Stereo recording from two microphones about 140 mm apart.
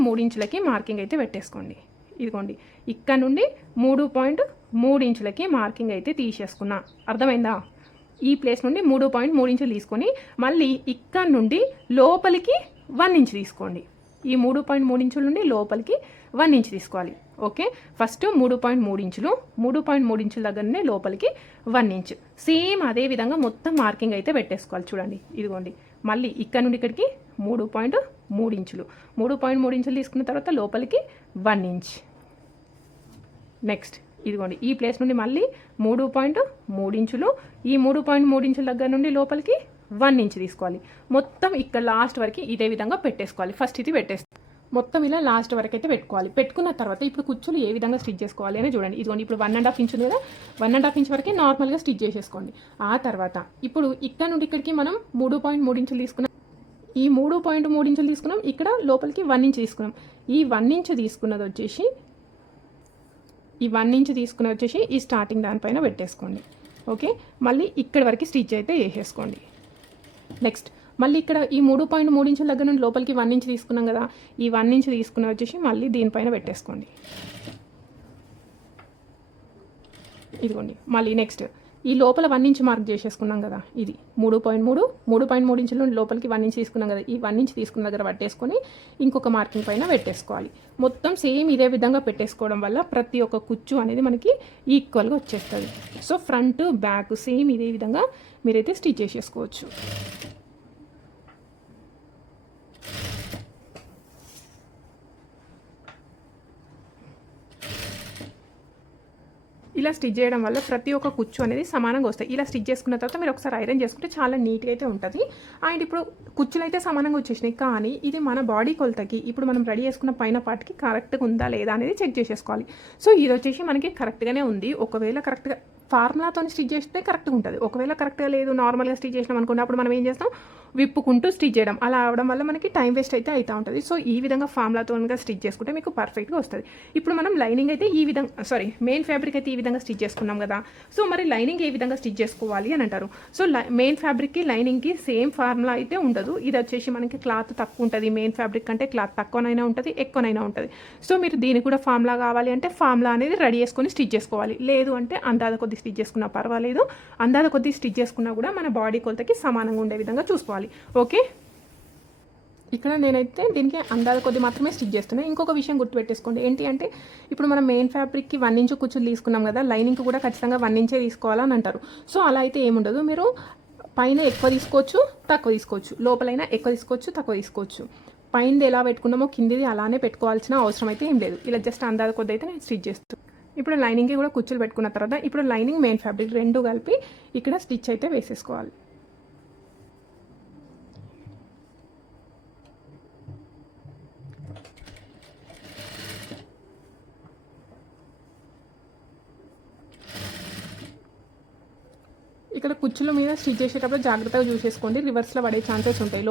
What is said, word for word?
మూడించులకి marking అయితే పెట్టేసుకోండి. ఇదిగోండి ఇక్కడ నుండి మూడు పాయింట్ మూడు ఇంచులకి మార్కింగ్ అయితే తీసేసుకున్నా. అర్థమైందా? ఈ ప్లేస్ నుండి మూడు పాయింట్ మూడు ఇంచులు తీసుకొని మళ్ళీ ఇక్కడ నుండి లోపలికి వన్ ఇంచ్ తీసుకోండి. ఈ మూడు పాయింట్ మూడు ఇంచుల నుండి లోపలికి వన్ ఇంచ్ తీసుకోవాలి. ఓకే, ఫస్ట్ మూడు పాయింట్ మూడు ఇంచులు మూడు పాయింట్ మూడు ఇంచుల దగ్గరనే లోపలికి వన్ ఇంచ్ సేమ్ అదే విధంగా మొత్తం మార్కింగ్ అయితే పెట్టేసుకోవాలి. చూడండి ఇదిగోండి మళ్ళీ ఇక్కడ నుండి ఇక్కడికి మూడు పాయింట్ మూడు ఇంచులు మూడు పాయింట్ మూడు ఇంచులు తీసుకున్న తర్వాత లోపలికి వన్ ఇంచ్. నెక్స్ట్ ఇదిగోండి ఈ ప్లేస్ నుండి మళ్ళీ మూడు పాయింట్ మూడు ఇంచులు ఈ మూడు పాయింట్ మూడు ఇంచుల దగ్గర నుండి లోపలికి వన్ ఇంచ్ తీసుకోవాలి. మొత్తం ఇక్కడ లాస్ట్ వరకు ఇదే విధంగా పెట్టేసుకోవాలి. ఫస్ట్ ఇది పెట్టేస్తాం మొత్తం ఇలా లాస్ట్ వరకు అయితే పెట్టుకోవాలి. పెట్టుకున్న తర్వాత ఇప్పుడు కుచ్చులు ఏ విధంగా స్టిచ్ చేసుకోవాలి అని చూడండి. ఇదిగోండి ఇప్పుడు వన్ అండ్ హాఫ్ ఇంచ్ ఉంది కదా, వన్ అండ్ హాఫ్ ఇంచ్ వరకే నార్మల్గా స్టిచ్ చేసేసుకోండి. ఆ తర్వాత ఇప్పుడు ఇక్కడ నుండి ఇక్కడికి మనం మూడు పాయింట్ మూడు ఇంచులు తీసుకున్నాం. ఈ మూడు పాయింట్ మూడు ఇంచులు తీసుకున్నాం, ఇక్కడ లోపలికి వన్ ఇంచ్ తీసుకున్నాం. ఈ వన్ ఇంచ్ తీసుకున్నది వచ్చేసి ఈ వన్ ఇంచ్ తీసుకున్నది వచ్చేసి ఈ స్టార్టింగ్ దానిపైన పెట్టేసుకోండి. ఓకే, మళ్ళీ ఇక్కడ వరకు స్టిచ్ అయితే వేసేసుకోండి. నెక్స్ట్ మళ్ళీ ఇక్కడ ఈ మూడు పాయింట్ మూడు ఇంచుల దగ్గర నుండి లోపలికి వన్ ఇంచ్ తీసుకున్నాం కదా, ఈ వన్ ఇంచ్ తీసుకున్న వచ్చేసి మళ్ళీ దీనిపైన పెట్టేసుకోండి. ఇదిగోండి మళ్ళీ నెక్స్ట్ ఈ లోపల వన్ ఇంచ్ మార్క్ చేసేసుకున్నాం కదా, ఇది మూడు పాయింట్ మూడు మూడు పాయింట్ మూడు ఇంచుల నుండి లోపలికి వన్ ఇంచ్ తీసుకున్నాం కదా, ఈ వన్ ఇంచ్ తీసుకున్న దగ్గర పట్టేసుకొని ఇంకొక మార్కింగ్ పైన పెట్టేసుకోవాలి. మొత్తం సేమ్ ఇదే విధంగా పెట్టేసుకోవడం వల్ల ప్రతి ఒక్క కుచ్చు అనేది మనకి ఈక్వల్గా వచ్చేస్తుంది. సో ఫ్రంట్ బ్యాక్ సేమ్ ఇదే విధంగా మీరైతే స్టిచ్ చేసేసుకోవచ్చు. ఇలా స్టిచ్ చేయడం వల్ల ప్రతి ఒక్క కుచ్చు అనేది సమానంగా వస్తాయి. ఇలా స్టిచ్ చేసుకున్న తర్వాత మీరు ఒకసారి ఐరన్ చేసుకుంటే చాలా నీట్గా అయితే ఉంటుంది. అండ్ ఇప్పుడు కుచ్చులు అయితే సమానంగా వచ్చేసినాయి, కానీ ఇది మన బాడీ కొలతకి ఇప్పుడు మనం రెడీ చేసుకున్న పైన పార్ట్కి కరెక్ట్గా ఉందా లేదా అనేది చెక్ చేసేసుకోవాలి. సో ఇది వచ్చేసి మనకి కరెక్ట్గానే ఉంది. ఒకవేళ కరెక్ట్గా ఫార్ములాతో స్టిచ్ చేస్తే కరెక్ట్గా ఉంటుంది. ఒకవేళ కరెక్ట్గా లేదు నార్మల్గా స్టిచ్ చేసినాం అనుకుంటే అప్పుడు మనం ఏం చేస్తాం, విప్పుకుంటూ స్టిచ్ చేయడం. అలా అవడం వల్ల మనకి టైం వేస్ట్ అయితే అవుతూ ఉంటుంది. సో ఈ విధంగా ఫార్ములాతో స్టిచ్ చేసుకుంటే మీకు పర్ఫెక్ట్గా వస్తుంది. ఇప్పుడు మనం లైనింగ్ అయితే ఈ విధంగా సారీ మెయిన్ ఫ్యాబ్రిక్ అయితే ఈ విధంగా స్టిచ్ చేసుకున్నాం కదా. సో మరి లైనింగ్ ఏ విధంగా స్టిచ్ చేసుకోవాలి అని అంటారు. సో మెయిన్ ఫ్యాబ్రిక్కి లైనింగ్కి సేమ్ ఫార్ములా అయితే ఉండదు. ఇది వచ్చేసి మనకి క్లాత్ తక్కువ ఉంటుంది. మెయిన్ ఫ్యాబ్రిక్ కంటే క్లాత్ తక్కువనైనా ఉంటుంది, ఎక్కువనైనా ఉంటుంది. సో మీరు దీనికి కూడా ఫార్ములా కావాలి అంటే ఫార్ములా అనేది రెడీ చేసుకొని స్టిచ్ చేసుకోవాలి. లేదు అంటే అందాద కొద్ది స్టిచ్ చేసుకున్నా పర్వాలేదు, అందాద కొద్ది స్టిచ్ చేసుకున్నా కూడా మన బాడీ కొలతకి సమానంగా ఉండే విధంగా చూసుకోవాలి. ఓకే, ఇక్కడ నేనైతే దీనికి అందాల కొద్ది మాత్రమే స్టిచ్ చేస్తున్నాను. ఇంకొక విషయం గుర్తుపెట్టేసుకోండి, ఏంటి అంటే ఇప్పుడు మనం మెయిన్ ఫ్యాబ్రిక్కి వన్ ఇంచు కుచ్చులు తీసుకున్నాం కదా, లైనింగ్కి కూడా ఖచ్చితంగా వన్ ఇంచే తీసుకోవాలని అంటారు. సో అలా అయితే ఏముండదు, మీరు పైన ఎక్కువ తీసుకోవచ్చు, తక్కువ తీసుకోవచ్చు, లోపలైనా ఎక్కువ తీసుకోవచ్చు, తక్కువ తీసుకోవచ్చు. పైనది ఎలా పెట్టుకున్నామో కిందిది అలానే పెట్టుకోవాల్సిన అవసరం అయితే ఏం లేదు. ఇలా జస్ట్ అందాల కొద్ది అయితే నేను స్టిచ్ చేస్తాను. ఇప్పుడు లైనింగ్కి కూడా కుచ్చులు పెట్టుకున్న తర్వాత ఇప్పుడు లైనింగ్ మెయిన్ ఫ్యాబ్రిక్ రెండు కలిపి ఇక్కడ స్టిచ్ అయితే వేసేసుకోవాలి. ఇక్కడ కుచ్చుల మీద స్టిచ్ చేసేటప్పుడు జాగ్రత్తగా చూసేసుకోండి, రివర్స్లో పడే ఛాన్సెస్ ఉంటాయి.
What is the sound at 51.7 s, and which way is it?
A woman's voice, 30° right (ahead or behind).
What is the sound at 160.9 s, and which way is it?
Speech, 5° left (ahead or behind).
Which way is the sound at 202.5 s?
30° right (ahead or behind).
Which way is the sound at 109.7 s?
15° right (ahead or behind).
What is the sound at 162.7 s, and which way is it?
Speech, 30° right (ahead or behind).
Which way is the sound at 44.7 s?
30° right (ahead or behind).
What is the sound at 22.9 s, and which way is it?
A woman's voice, 10° left (ahead or behind).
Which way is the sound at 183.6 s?
15° right (ahead or behind).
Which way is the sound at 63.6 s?
40° right (ahead or behind).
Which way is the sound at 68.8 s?
50° right (ahead or behind).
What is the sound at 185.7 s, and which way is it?
A woman's voice, 25° right (ahead or behind).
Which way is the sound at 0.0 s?
Centre (ahead or behind).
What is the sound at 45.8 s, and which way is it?
A woman's voice, 35° right (ahead or behind).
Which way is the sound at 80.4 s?
35° right (ahead or behind).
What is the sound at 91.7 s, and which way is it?
Speech, 30° right (ahead or behind).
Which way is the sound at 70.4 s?
30° right (ahead or behind).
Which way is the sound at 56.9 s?
30° right (ahead or behind).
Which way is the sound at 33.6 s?
5° left (ahead or behind).